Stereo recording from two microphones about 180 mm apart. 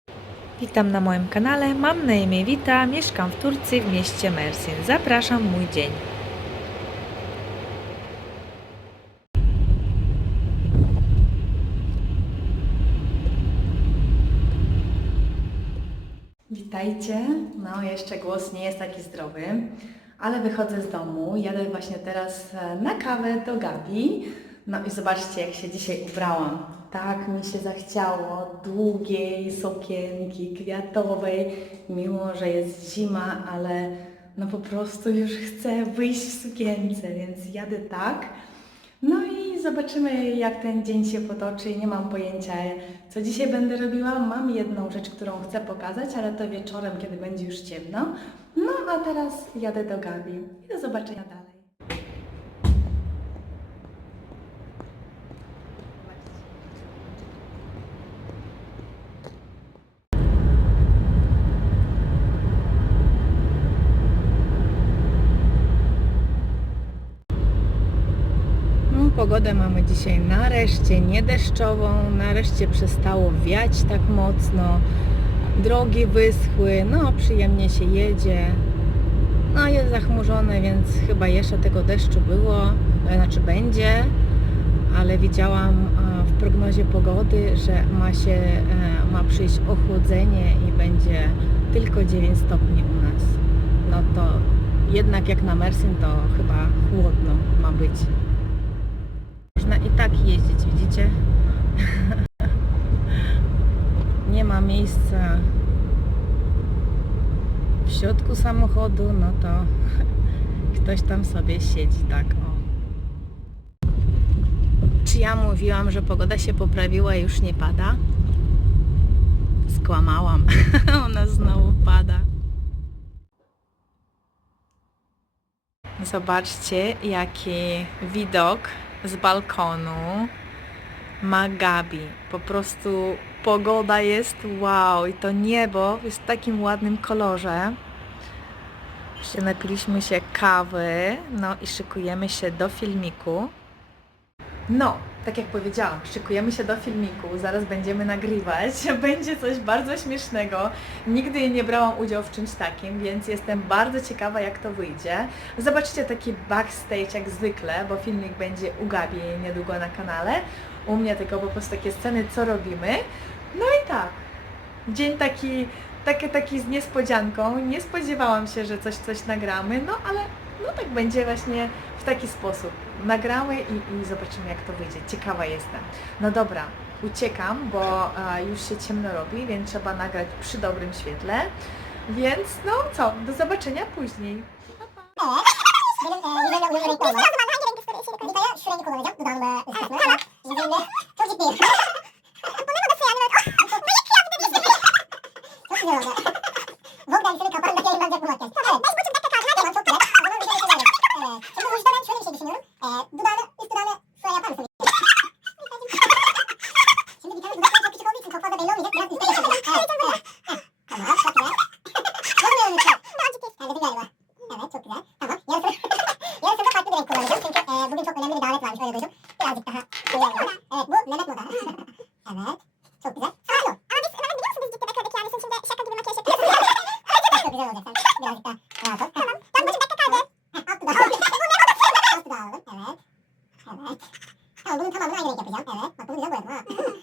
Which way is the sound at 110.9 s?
Centre (ahead or behind).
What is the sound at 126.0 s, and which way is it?
Speech, centre (ahead or behind).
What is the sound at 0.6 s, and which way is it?
A woman's voice, centre (ahead or behind).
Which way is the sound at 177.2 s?
Centre (ahead or behind).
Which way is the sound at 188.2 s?
10° right (ahead or behind).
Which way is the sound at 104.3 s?
5° left (ahead or behind).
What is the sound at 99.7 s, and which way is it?
Speech, centre (ahead or behind).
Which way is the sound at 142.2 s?
Centre (ahead or behind).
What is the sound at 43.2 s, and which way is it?
A woman's voice, centre (ahead or behind).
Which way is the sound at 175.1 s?
Centre (ahead or behind).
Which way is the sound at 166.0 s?
Centre (ahead or behind).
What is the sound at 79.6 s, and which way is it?
Speech, centre (ahead or behind).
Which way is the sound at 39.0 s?
Centre (ahead or behind).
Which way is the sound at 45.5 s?
Centre (ahead or behind).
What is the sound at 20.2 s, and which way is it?
A woman's voice, centre (ahead or behind).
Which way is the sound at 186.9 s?
5° left (ahead or behind).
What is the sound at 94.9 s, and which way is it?
Speech, 5° left (ahead or behind).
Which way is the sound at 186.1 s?
10° right (ahead or behind).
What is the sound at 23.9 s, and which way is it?
Speech, centre (ahead or behind).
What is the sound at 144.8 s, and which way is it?
A woman's voice, centre (ahead or behind).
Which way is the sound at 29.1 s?
5° left (ahead or behind).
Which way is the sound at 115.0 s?
Centre (ahead or behind).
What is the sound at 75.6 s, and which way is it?
Speech, centre (ahead or behind).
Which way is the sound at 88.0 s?
5° left (ahead or behind).